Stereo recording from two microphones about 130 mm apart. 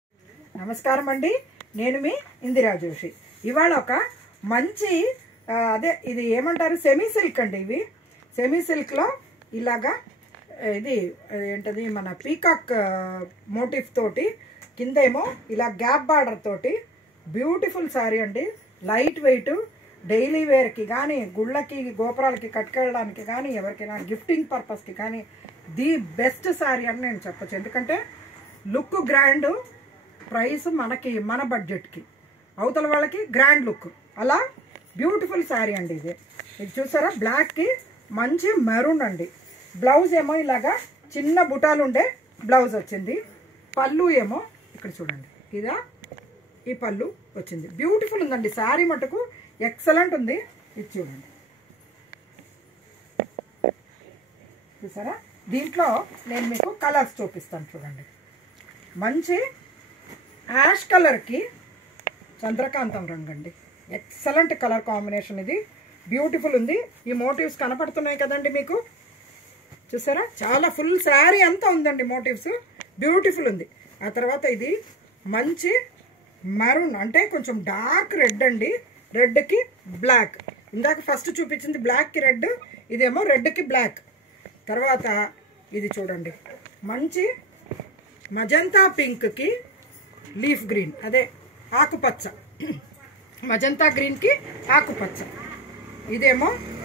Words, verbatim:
నమస్కారం అండి, నేను మీ ఇందిరా జోషి. ఇవాళ ఒక మంచి అదే ఇది ఏమంటారు సెమీ సిల్క్ అండి. ఇవి సెమీ సిల్క్లో ఇలాగా ఇది ఏంటది మన పీకాక్ మోటిఫ్ తోటి కిందేమో ఇలా గ్యాప్ బార్డర్ తోటి బ్యూటిఫుల్ శారీ అండి. లైట్ వెయిట్, డైలీ వేర్కి కానీ, గుళ్ళకి గోపురాలకి కట్టుకెళ్ళడానికి కానీ, ఎవరికైనా గిఫ్టింగ్ పర్పస్కి కానీ ది బెస్ట్ శారీ అని నేను చెప్పచ్చు. ఎందుకంటే లుక్ గ్రాండ్, ప్రైస్ మనకి మన బడ్జెట్కి, అవతల వాళ్ళకి గ్రాండ్ లుక్, అలా బ్యూటిఫుల్ శారీ అండి. ఇది ఇది చూసారా, బ్లాక్కి మంచి మెరూన్ అండి. బ్లౌజ్ ఏమో ఇలాగా చిన్న బుటాలు ఉండే బ్లౌజ్ వచ్చింది. పళ్ళు ఏమో ఇక్కడ చూడండి, ఇదా ఈ పళ్ళు వచ్చింది. బ్యూటిఫుల్ ఉందండి శారీ, మటుకు ఎక్సలెంట్ ఉంది. ఇది చూడండి, చూసారా. దీంట్లో నేను మీకు కలర్స్ చూపిస్తాను చూడండి. మంచి యాష్ కలర్కి చంద్రకాంతం రంగు అండి, ఎక్సలెంట్ కలర్ కాంబినేషన్. ఇది బ్యూటిఫుల్ ఉంది. ఈ మోటివ్స్ కనపడుతున్నాయి కదండి మీకు, చూసారా. చాలా ఫుల్ శారీ అంతా ఉందండి మోటివ్స్, బ్యూటిఫుల్ ఉంది. ఆ తర్వాత ఇది మంచి మెరూన్ అంటే కొంచెం డార్క్ రెడ్ అండి, రెడ్కి బ్లాక్. ఇందాక ఫస్ట్ చూపించింది బ్లాక్కి రెడ్, ఇదేమో రెడ్కి బ్లాక్. తర్వాత ఇది చూడండి, మంచి మజంతా పింక్కి లీఫ్ గ్రీన్, అదే ఆకుపచ్చ, మజంతా గ్రీన్కి ఆకుపచ్చ. ఇదేమో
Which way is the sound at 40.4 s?
25° left (ahead or behind).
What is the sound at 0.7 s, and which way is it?
A woman's voice, 25° left (ahead or behind).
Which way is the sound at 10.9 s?
50° left (ahead or behind).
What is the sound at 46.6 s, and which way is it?
Speech, 50° left (ahead or behind).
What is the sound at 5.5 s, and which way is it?
A woman's voice, 20° left (ahead or behind).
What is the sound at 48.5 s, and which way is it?
Speech, 30° left (ahead or behind).